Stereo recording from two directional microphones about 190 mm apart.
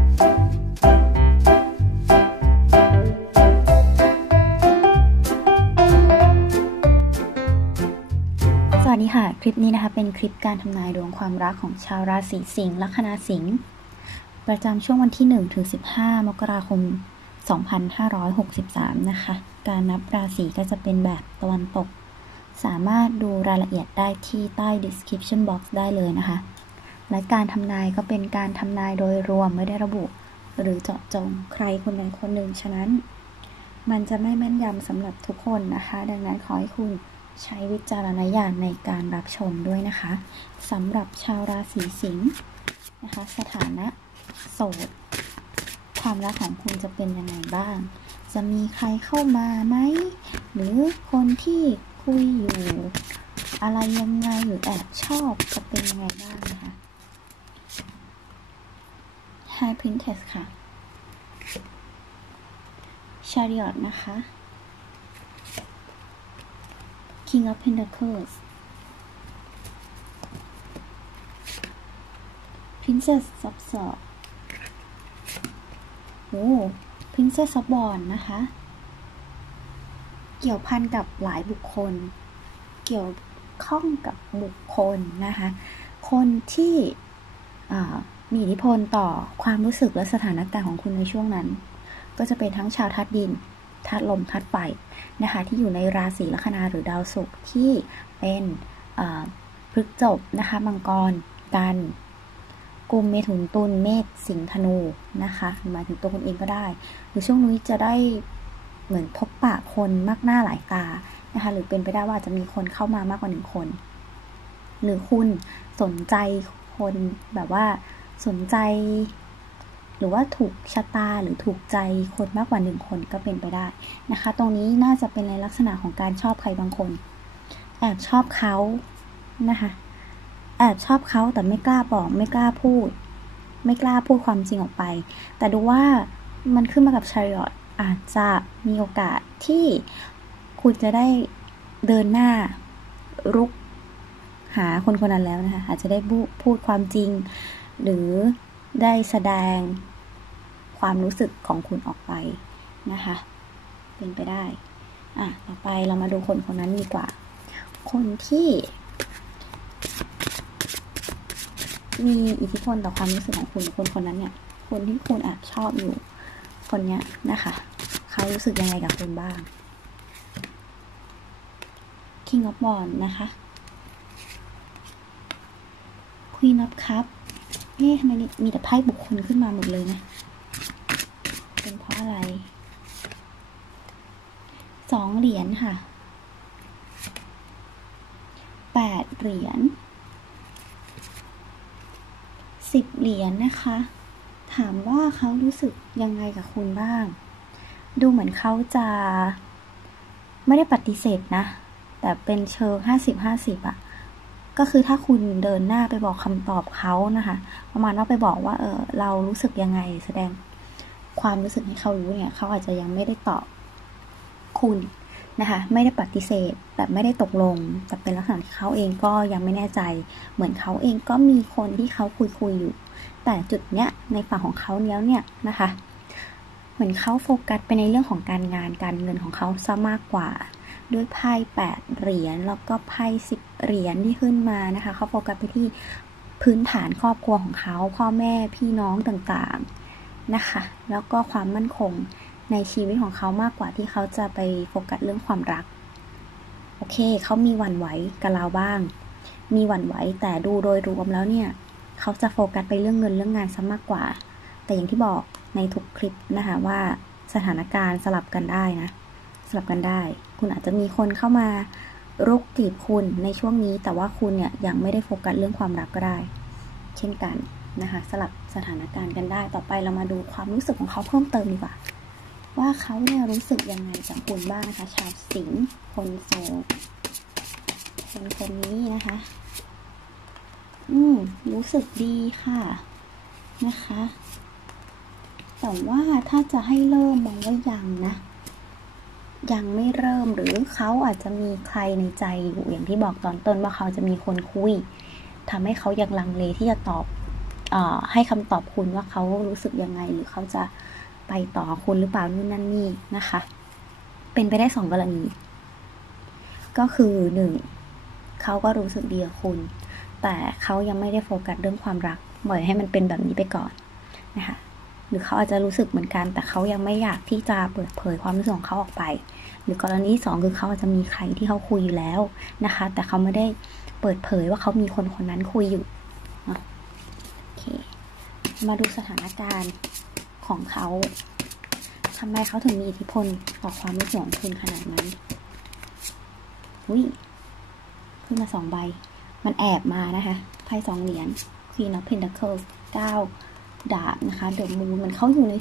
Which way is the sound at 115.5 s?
15° right (ahead or behind).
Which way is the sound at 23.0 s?
20° right (ahead or behind).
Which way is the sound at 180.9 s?
55° right (ahead or behind).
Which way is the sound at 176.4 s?
30° right (ahead or behind).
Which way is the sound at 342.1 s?
25° right (ahead or behind).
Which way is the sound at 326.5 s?
20° right (ahead or behind).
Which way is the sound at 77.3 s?
25° right (ahead or behind).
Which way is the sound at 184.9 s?
30° right (ahead or behind).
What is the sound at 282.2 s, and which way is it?
Speech, 25° right (ahead or behind).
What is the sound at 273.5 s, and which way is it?
Speech, 50° right (ahead or behind).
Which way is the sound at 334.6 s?
50° right (ahead or behind).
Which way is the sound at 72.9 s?
30° right (ahead or behind).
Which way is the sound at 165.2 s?
25° right (ahead or behind).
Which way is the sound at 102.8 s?
15° right (ahead or behind).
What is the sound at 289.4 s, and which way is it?
A woman's voice, 15° right (ahead or behind).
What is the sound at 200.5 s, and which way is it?
A woman's voice, 10° right (ahead or behind).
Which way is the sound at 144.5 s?
15° right (ahead or behind).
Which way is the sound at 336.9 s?
30° right (ahead or behind).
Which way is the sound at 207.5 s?
10° right (ahead or behind).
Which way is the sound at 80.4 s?
15° right (ahead or behind).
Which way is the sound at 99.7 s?
10° right (ahead or behind).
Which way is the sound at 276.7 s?
50° right (ahead or behind).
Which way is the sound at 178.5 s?
20° right (ahead or behind).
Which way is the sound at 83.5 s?
15° right (ahead or behind).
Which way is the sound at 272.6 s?
20° right (ahead or behind).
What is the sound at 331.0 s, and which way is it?
Shuffling cards, 50° right (ahead or behind).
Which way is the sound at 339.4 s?
20° right (ahead or behind).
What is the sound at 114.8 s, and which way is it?
A woman's voice, 15° right (ahead or behind).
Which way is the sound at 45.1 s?
60° right (ahead or behind).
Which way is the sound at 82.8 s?
25° right (ahead or behind).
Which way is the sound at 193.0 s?
30° right (ahead or behind).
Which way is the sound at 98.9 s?
10° right (ahead or behind).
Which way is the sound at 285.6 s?
25° right (ahead or behind).